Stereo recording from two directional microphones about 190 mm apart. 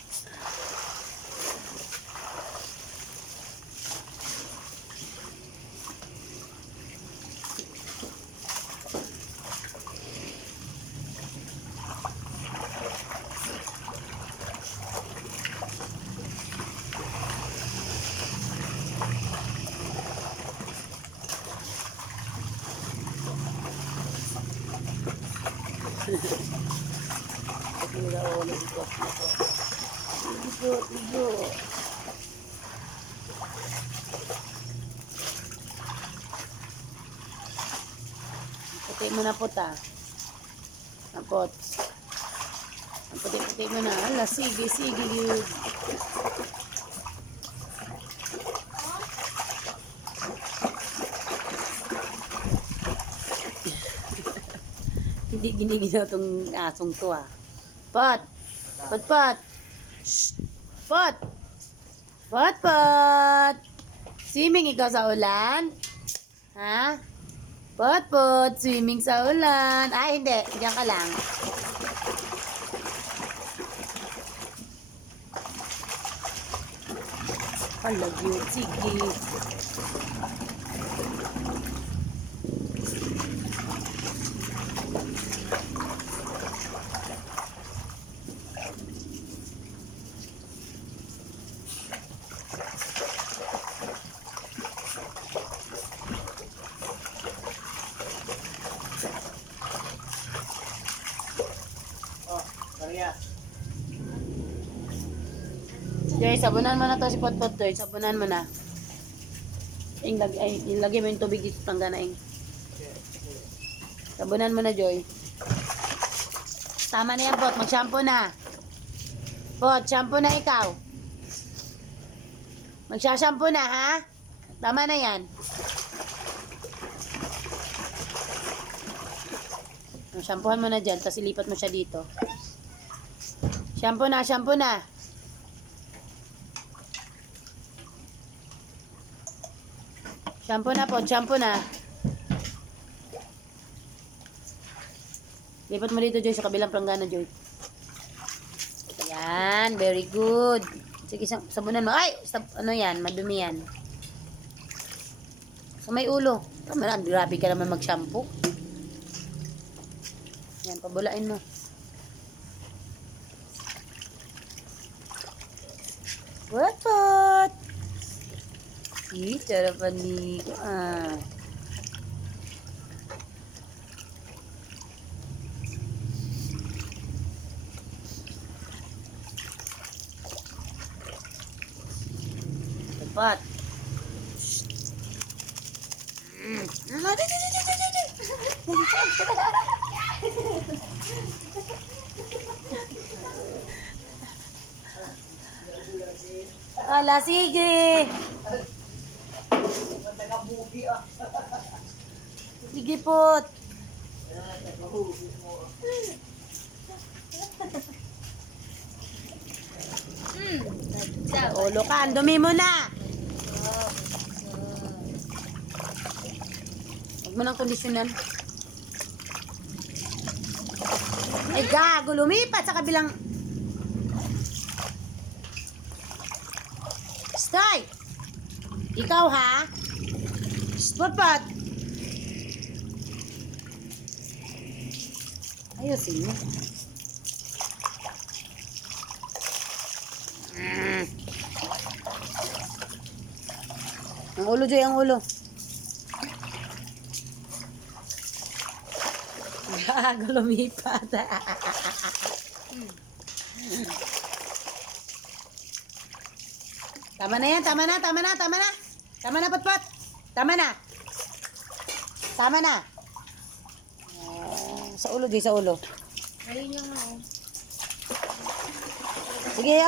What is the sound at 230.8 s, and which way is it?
Speech, 10° right (ahead or behind).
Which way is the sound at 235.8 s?
10° right (ahead or behind).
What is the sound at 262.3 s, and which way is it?
A woman's voice, 20° right (ahead or behind).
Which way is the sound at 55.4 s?
15° right (ahead or behind).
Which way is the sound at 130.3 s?
20° right (ahead or behind).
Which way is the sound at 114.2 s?
15° right (ahead or behind).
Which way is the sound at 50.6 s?
10° left (ahead or behind).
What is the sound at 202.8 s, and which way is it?
Speech, 5° right (ahead or behind).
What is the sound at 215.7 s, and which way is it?
Trickle, 5° right (ahead or behind).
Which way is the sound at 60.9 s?
10° right (ahead or behind).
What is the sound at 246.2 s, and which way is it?
Water, centre (ahead or behind).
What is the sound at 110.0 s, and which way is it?
A woman's voice, 20° right (ahead or behind).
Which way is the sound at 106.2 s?
15° right (ahead or behind).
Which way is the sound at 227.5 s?
15° right (ahead or behind).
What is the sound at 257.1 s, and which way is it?
Speech, 15° right (ahead or behind).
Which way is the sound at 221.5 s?
15° right (ahead or behind).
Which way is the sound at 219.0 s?
5° right (ahead or behind).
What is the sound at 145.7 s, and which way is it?
Speech, 10° right (ahead or behind).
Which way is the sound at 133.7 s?
15° right (ahead or behind).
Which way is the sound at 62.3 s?
10° right (ahead or behind).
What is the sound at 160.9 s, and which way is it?
Speech, centre (ahead or behind).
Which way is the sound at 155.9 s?
5° left (ahead or behind).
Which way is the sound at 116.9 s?
20° right (ahead or behind).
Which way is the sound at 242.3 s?
5° right (ahead or behind).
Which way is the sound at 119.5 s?
20° right (ahead or behind).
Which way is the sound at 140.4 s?
10° right (ahead or behind).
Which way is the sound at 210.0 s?
20° right (ahead or behind).